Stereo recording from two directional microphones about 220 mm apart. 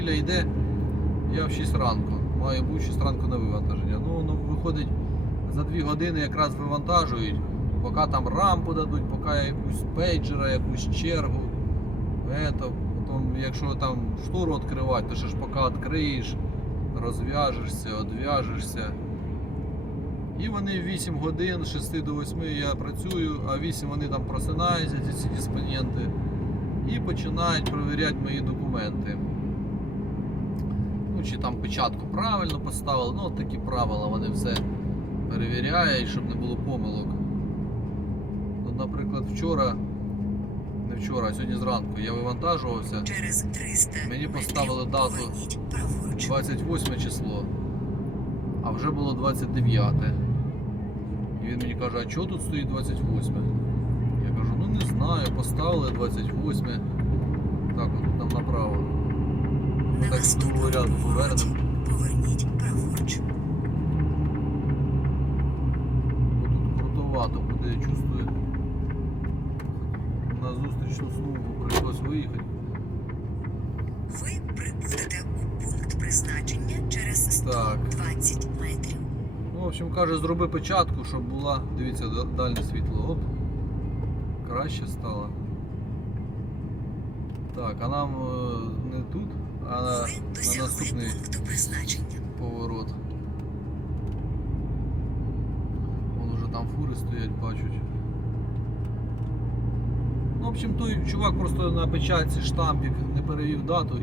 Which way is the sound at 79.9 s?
20° right (ahead or behind).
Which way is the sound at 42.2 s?
20° right (ahead or behind).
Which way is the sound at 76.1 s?
50° right (ahead or behind).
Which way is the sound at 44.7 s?
20° right (ahead or behind).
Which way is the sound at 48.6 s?
20° right (ahead or behind).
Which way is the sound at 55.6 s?
20° right (ahead or behind).